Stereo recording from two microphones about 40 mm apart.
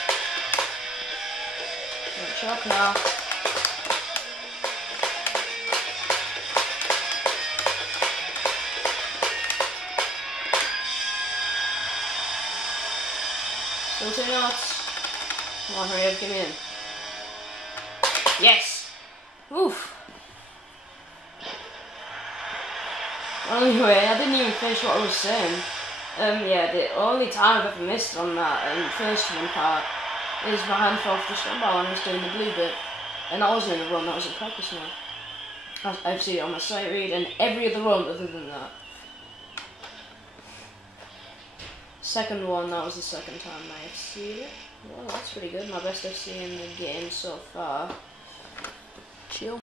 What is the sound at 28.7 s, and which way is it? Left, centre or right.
Speech, centre.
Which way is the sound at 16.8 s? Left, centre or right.
Centre.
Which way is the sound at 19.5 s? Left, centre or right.
Left.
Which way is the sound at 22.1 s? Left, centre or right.
Centre.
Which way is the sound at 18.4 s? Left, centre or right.
Left.